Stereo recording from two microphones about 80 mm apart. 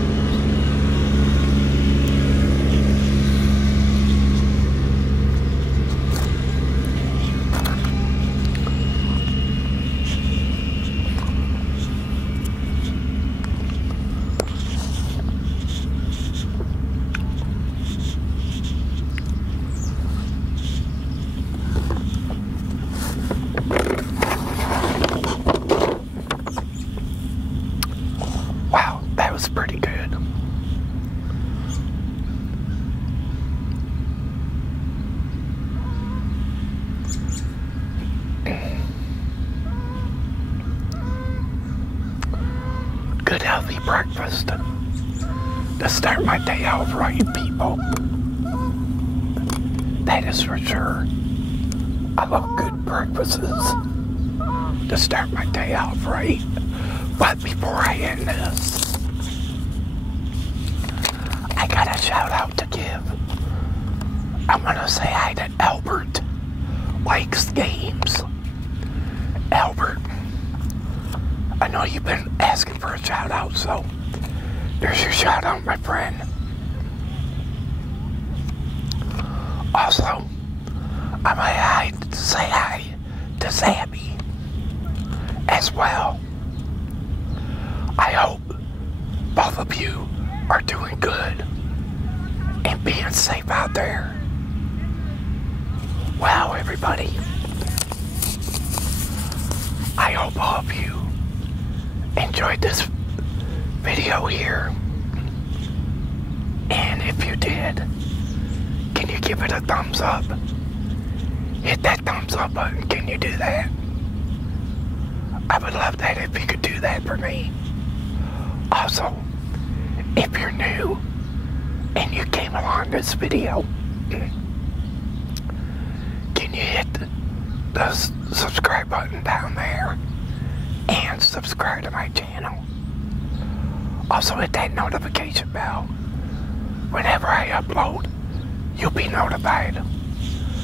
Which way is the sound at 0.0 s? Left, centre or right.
Left.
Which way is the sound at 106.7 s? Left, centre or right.
Centre.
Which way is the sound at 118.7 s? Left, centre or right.
Centre.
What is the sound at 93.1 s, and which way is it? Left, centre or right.
Speech, centre.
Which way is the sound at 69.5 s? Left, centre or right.
Centre.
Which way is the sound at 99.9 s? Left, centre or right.
Centre.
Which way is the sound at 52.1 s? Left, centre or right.
Centre.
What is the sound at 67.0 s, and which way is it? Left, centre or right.
Speech, centre.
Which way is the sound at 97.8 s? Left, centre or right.
Left.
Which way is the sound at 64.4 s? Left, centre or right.
Centre.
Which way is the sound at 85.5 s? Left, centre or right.
Centre.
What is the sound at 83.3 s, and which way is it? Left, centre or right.
Speech, centre.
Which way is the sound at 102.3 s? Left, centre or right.
Centre.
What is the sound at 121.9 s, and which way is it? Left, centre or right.
Whispering, centre.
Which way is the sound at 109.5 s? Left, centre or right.
Centre.